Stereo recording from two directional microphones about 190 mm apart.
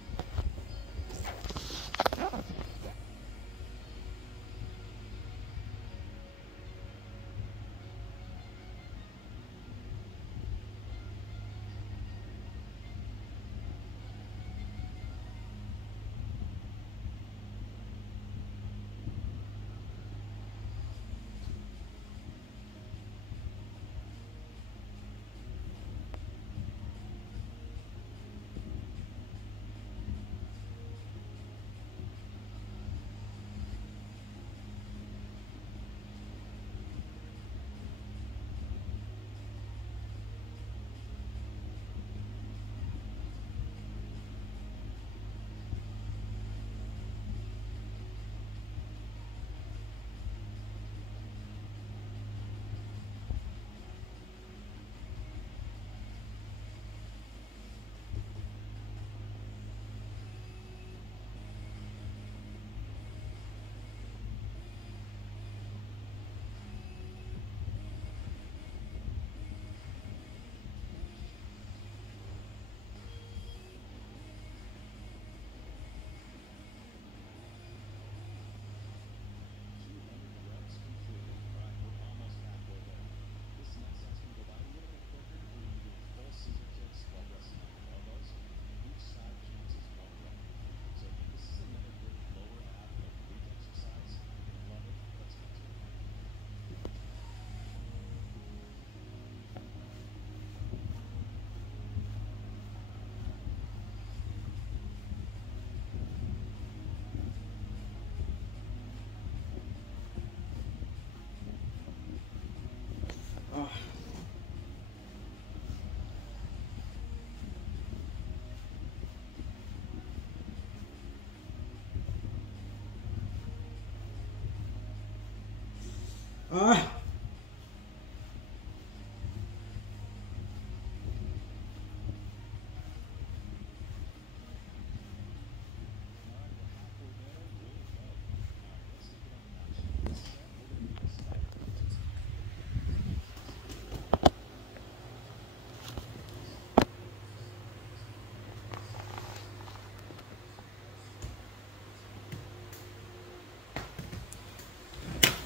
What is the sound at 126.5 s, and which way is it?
Speech, 70° left (ahead or behind).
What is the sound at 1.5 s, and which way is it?
Walk, centre (ahead or behind).